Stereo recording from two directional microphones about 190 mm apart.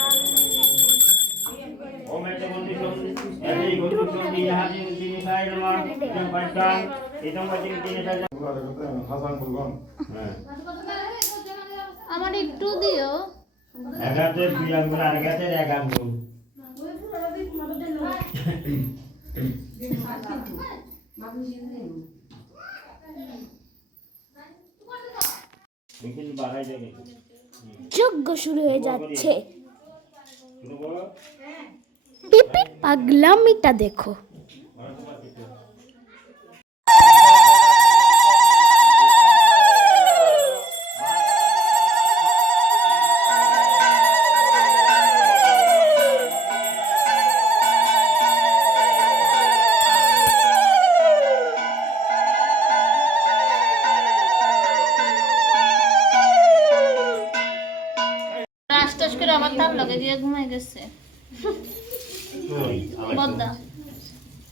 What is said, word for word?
ओम ऐसे बोलती सोती ऐसे ही बोलती सोती यहाँ भी तीन साइड में जब पहचान इतना बच्चे तीन साइड हासान बुलगन আমার একটু দিও একাতে দুই আঙ্গুল আর একাতে এক আঙ্গুল যজ্ঞ শুরু হয়ে যাচ্ছে পিপি পাগলামিটা দেখো আমার তার লগে দিয়ে ঘুমাই গেছে বদ্দা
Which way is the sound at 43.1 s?
10° left (ahead or behind).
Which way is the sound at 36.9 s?
Centre (ahead or behind).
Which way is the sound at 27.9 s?
35° right (ahead or behind).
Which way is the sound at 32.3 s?
50° right (ahead or behind).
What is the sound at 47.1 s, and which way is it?
Music, 15° left (ahead or behind).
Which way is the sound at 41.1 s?
5° left (ahead or behind).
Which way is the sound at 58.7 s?
75° left (ahead or behind).